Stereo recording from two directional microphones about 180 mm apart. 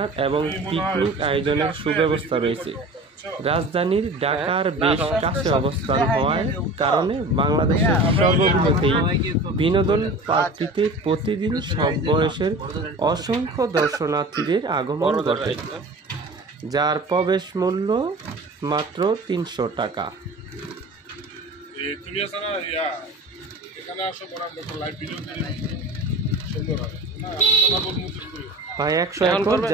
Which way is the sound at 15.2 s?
20° right (ahead or behind).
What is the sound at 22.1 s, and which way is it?
Speech, 35° left (ahead or behind).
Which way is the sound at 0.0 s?
30° right (ahead or behind).